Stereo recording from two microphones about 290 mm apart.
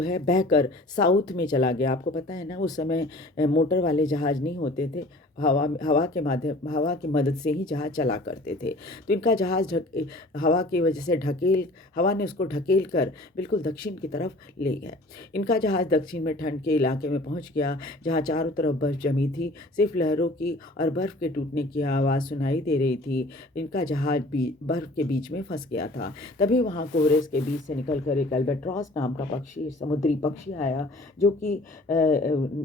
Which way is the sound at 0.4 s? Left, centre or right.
Centre.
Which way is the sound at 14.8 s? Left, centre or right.
Left.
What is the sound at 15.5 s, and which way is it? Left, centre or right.
Speech, left.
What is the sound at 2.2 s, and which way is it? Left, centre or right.
Speech, centre.